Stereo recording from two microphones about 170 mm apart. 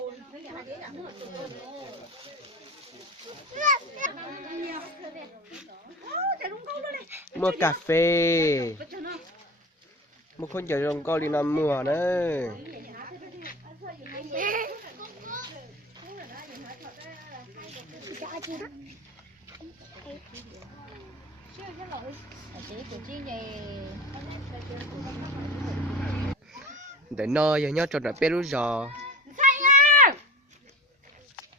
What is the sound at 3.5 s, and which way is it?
Children playing, 50° right (ahead or behind).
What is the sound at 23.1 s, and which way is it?
Speech, 50° right (ahead or behind).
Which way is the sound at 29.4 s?
50° right (ahead or behind).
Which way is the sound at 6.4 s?
65° right (ahead or behind).